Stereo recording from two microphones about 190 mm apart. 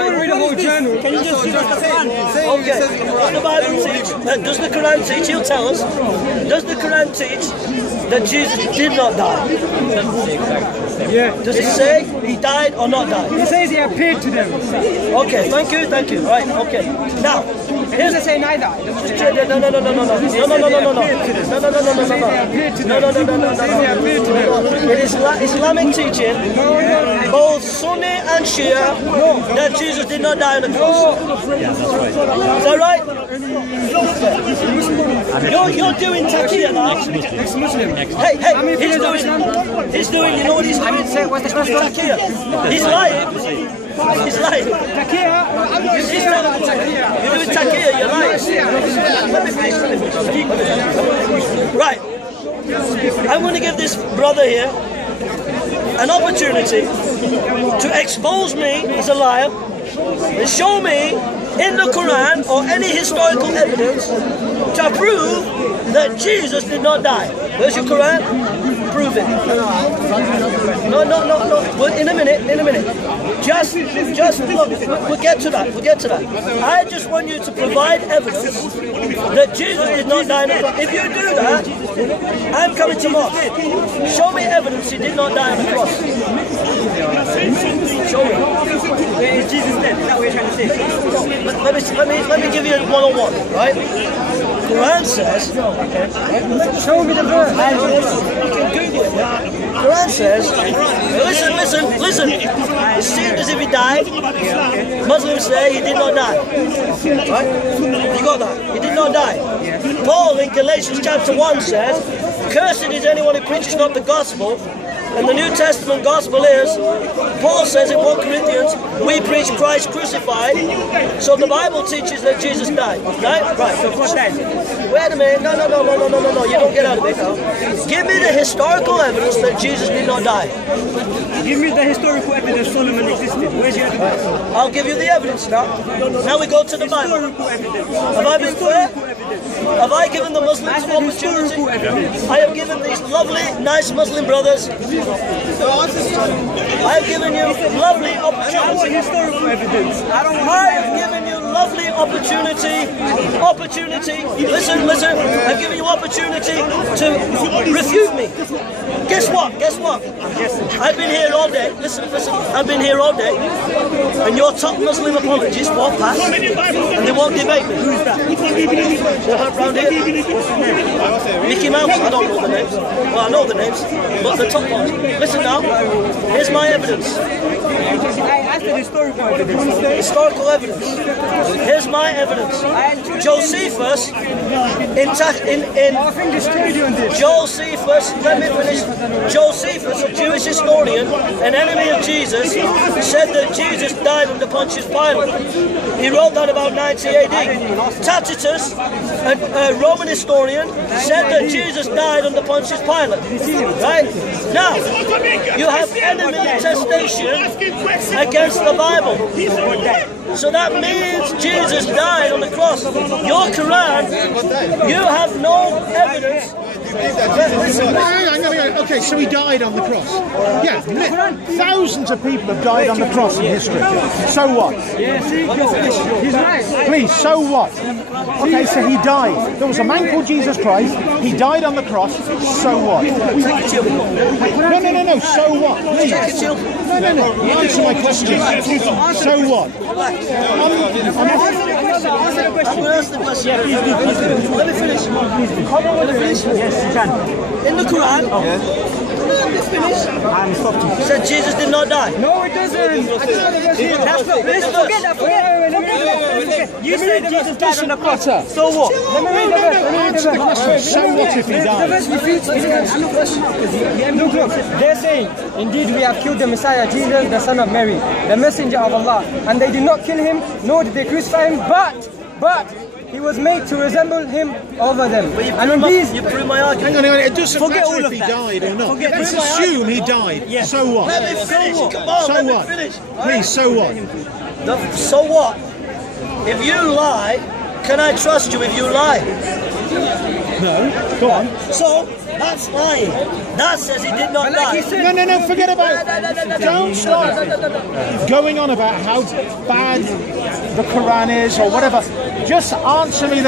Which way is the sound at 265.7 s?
20° left (ahead or behind).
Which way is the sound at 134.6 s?
5° right (ahead or behind).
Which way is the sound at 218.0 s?
55° right (ahead or behind).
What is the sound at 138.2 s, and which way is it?
Speech, 5° right (ahead or behind).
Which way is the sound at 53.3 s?
5° right (ahead or behind).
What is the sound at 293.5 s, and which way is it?
Speech, 15° left (ahead or behind).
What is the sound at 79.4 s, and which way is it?
Speech, 10° left (ahead or behind).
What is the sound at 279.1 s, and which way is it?
Speech, 55° right (ahead or behind).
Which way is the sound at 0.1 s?
60° left (ahead or behind).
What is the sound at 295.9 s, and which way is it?
Speech, 10° left (ahead or behind).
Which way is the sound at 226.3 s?
55° left (ahead or behind).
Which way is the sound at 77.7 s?
10° left (ahead or behind).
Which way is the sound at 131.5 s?
55° left (ahead or behind).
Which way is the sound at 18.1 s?
55° left (ahead or behind).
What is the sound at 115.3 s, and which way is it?
A man's voice, centre (ahead or behind).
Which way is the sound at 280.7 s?
50° right (ahead or behind).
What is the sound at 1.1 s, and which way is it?
Speech, 55° left (ahead or behind).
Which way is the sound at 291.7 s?
40° left (ahead or behind).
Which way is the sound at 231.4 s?
Centre (ahead or behind).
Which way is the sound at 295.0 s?
45° right (ahead or behind).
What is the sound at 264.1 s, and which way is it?
Speech, 45° left (ahead or behind).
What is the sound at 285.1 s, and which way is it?
Speech, 5° right (ahead or behind).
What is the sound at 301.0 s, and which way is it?
A man's voice, 5° right (ahead or behind).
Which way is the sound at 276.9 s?
60° right (ahead or behind).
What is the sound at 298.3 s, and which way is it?
A man's voice, 35° right (ahead or behind).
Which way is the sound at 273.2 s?
15° left (ahead or behind).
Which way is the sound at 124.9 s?
Centre (ahead or behind).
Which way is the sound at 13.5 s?
55° left (ahead or behind).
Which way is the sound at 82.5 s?
15° left (ahead or behind).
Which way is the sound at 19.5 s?
5° left (ahead or behind).